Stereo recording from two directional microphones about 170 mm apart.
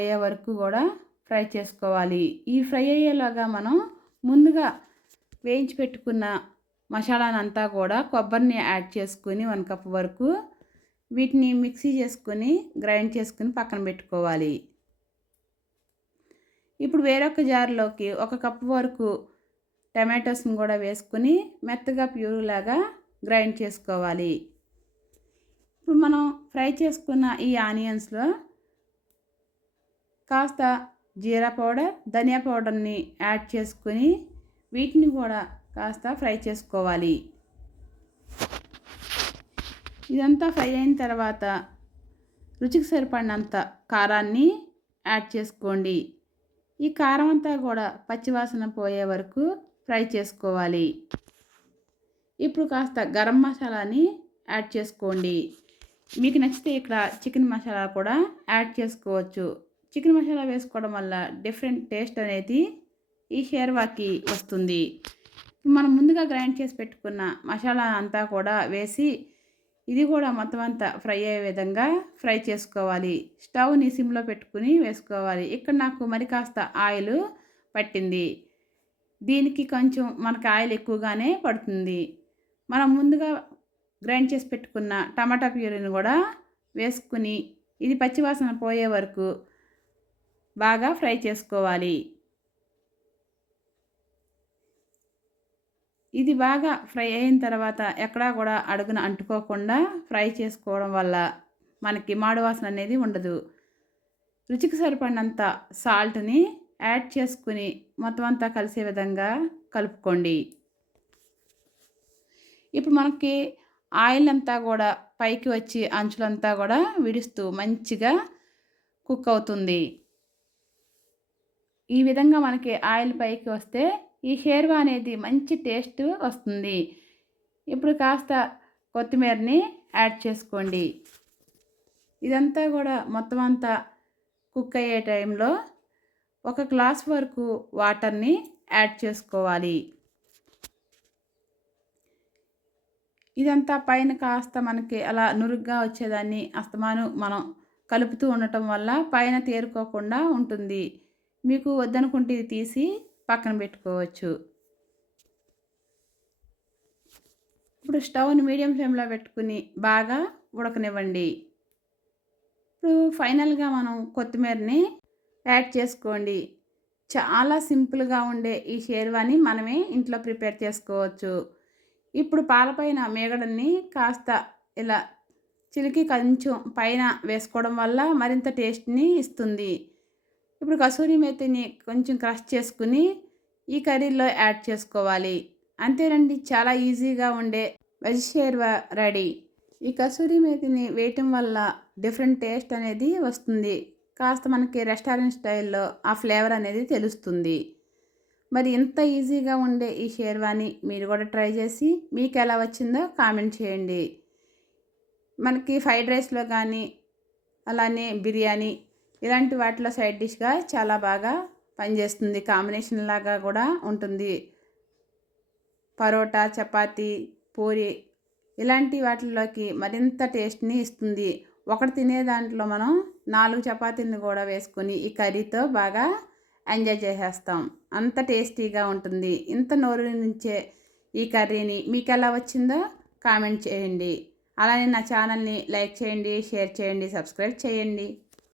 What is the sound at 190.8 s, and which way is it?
Speech, 20° right (ahead or behind).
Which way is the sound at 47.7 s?
5° right (ahead or behind).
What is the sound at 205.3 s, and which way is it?
A woman's voice, 20° right (ahead or behind).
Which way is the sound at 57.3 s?
10° right (ahead or behind).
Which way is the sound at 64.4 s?
5° left (ahead or behind).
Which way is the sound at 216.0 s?
20° right (ahead or behind).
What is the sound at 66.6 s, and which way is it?
Speech, 5° right (ahead or behind).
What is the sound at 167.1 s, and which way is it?
A woman's voice, 20° right (ahead or behind).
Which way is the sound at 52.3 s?
Centre (ahead or behind).